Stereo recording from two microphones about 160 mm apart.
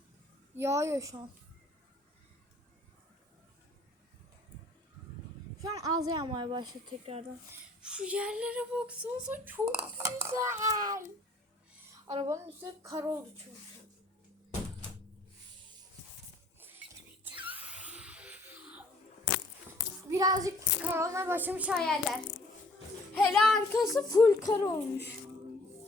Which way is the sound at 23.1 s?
5° left (ahead or behind).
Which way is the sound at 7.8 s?
5° right (ahead or behind).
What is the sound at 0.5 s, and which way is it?
Speech, 15° right (ahead or behind).